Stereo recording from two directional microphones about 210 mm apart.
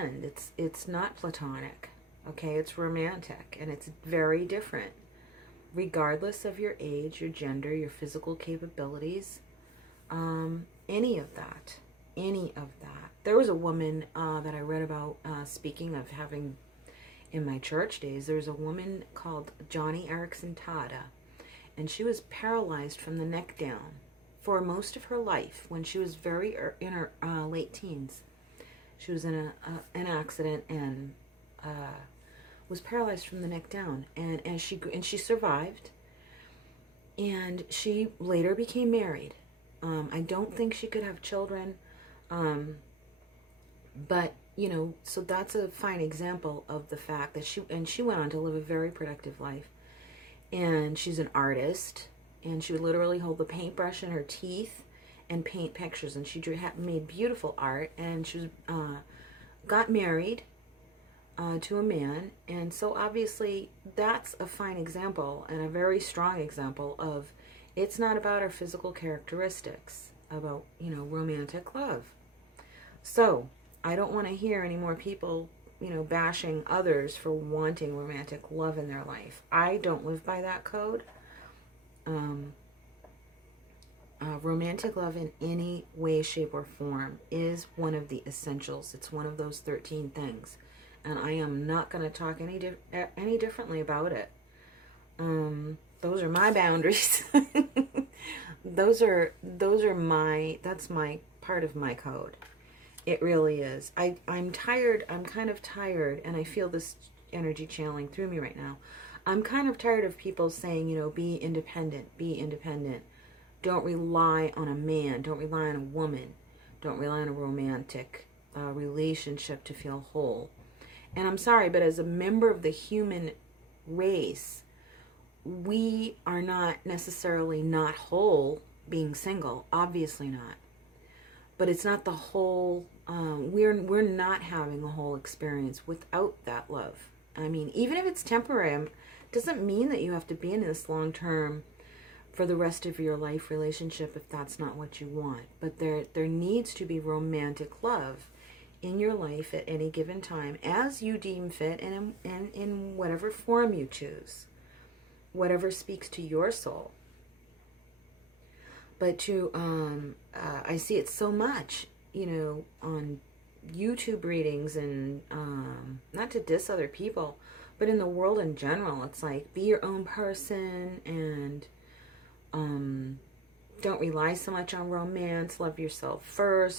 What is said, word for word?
It's, it's not platonic, okay? It's romantic, and it's very different. Regardless of your age, your gender, your physical capabilities, um, any of that, any of that. There was a woman uh, that I read about, uh, speaking of having in my church days, there was a woman called Joni Eareckson Tada, and she was paralyzed from the neck down for most of her life when she was very er, in her uh, late teens. She was in a, uh, an accident and uh, was paralyzed from the neck down, and and she and she survived. And she later became married. Um, I don't think she could have children, um, but you know, so that's a fine example of the fact that she and she went on to live a very productive life. And she's an artist, and she would literally hold the paintbrush in her teeth and paint pictures, and she drew, made beautiful art, and she was, uh, got married uh, to a man, and so obviously that's a fine example and a very strong example of it's not about our physical characteristics, about, you know, romantic love. So I don't want to hear any more people, you know, bashing others for wanting romantic love in their life. I don't live by that code. Um, uh, romantic love in any way, shape, or form is one of the essentials. It's one of those thirteen things. And I am not going to talk any, di any differently about it. Um, those are my boundaries. those are, those are my, that's my, part of my code. It really is. I, I'm tired. I'm kind of tired, and I feel this energy channeling through me right now. I'm kind of tired of people saying, you know, be independent, be independent. Don't rely on a man. Don't rely on a woman. Don't rely on a romantic uh, relationship to feel whole. And I'm sorry, but as a member of the human race, we are not necessarily not whole being single. Obviously not. But it's not the whole, um, we're, we're not having a whole experience without that love. I mean, even if it's temporary, it doesn't mean that you have to be in this long-term, for the rest of your life relationship if that's not what you want. But there, there needs to be romantic love in your life at any given time, as you deem fit, and in, and in whatever form you choose. Whatever speaks to your soul. But to, um, uh, I see it so much, you know, on YouTube readings and, um, not to diss other people, but in the world in general, it's like, be your own person and, um, don't rely so much on romance, love yourself first,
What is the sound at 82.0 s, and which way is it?
Speech, 40° right (ahead or behind).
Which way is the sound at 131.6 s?
45° right (ahead or behind).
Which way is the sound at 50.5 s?
45° right (ahead or behind).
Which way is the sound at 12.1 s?
45° right (ahead or behind).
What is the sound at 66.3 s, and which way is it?
Speech, 45° right (ahead or behind).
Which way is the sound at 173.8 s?
45° right (ahead or behind).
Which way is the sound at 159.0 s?
45° right (ahead or behind).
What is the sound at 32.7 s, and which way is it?
Speech, 45° right (ahead or behind).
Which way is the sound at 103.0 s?
40° right (ahead or behind).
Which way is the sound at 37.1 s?
45° right (ahead or behind).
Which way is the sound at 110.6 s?
40° right (ahead or behind).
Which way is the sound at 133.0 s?
45° right (ahead or behind).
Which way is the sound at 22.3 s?
45° right (ahead or behind).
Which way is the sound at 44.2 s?
45° right (ahead or behind).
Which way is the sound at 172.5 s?
45° right (ahead or behind).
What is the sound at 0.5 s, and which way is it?
Speech, 45° right (ahead or behind).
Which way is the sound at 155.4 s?
45° right (ahead or behind).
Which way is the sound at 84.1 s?
45° right (ahead or behind).